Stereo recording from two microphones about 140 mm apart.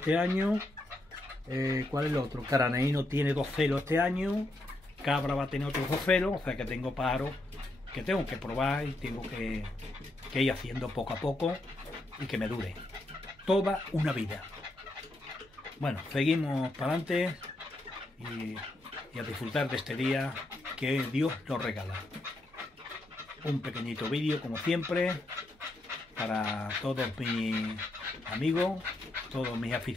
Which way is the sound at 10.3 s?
Centre (ahead or behind).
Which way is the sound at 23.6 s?
Centre (ahead or behind).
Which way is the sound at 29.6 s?
Centre (ahead or behind).